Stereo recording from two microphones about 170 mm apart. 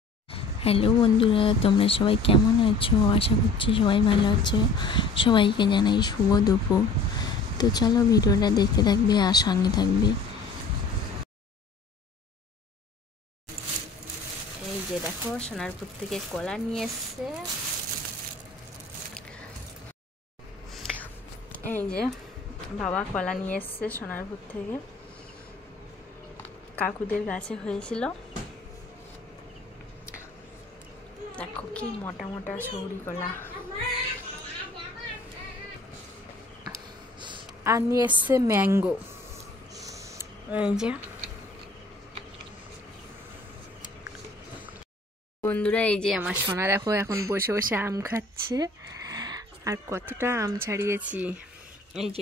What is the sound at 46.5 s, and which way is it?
A woman's voice, 15° right (ahead or behind).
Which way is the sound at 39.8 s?
15° right (ahead or behind).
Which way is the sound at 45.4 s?
10° left (ahead or behind).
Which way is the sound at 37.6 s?
15° right (ahead or behind).